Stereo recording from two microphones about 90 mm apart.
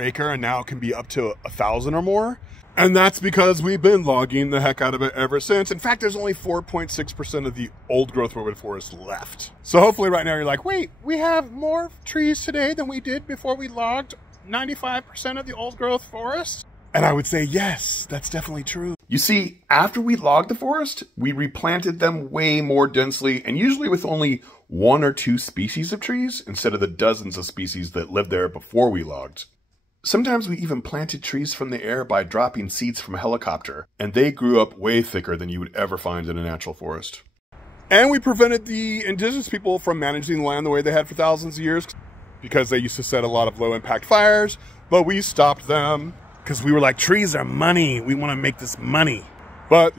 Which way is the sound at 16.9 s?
15° left (ahead or behind).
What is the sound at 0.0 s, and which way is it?
A man's voice, 10° left (ahead or behind).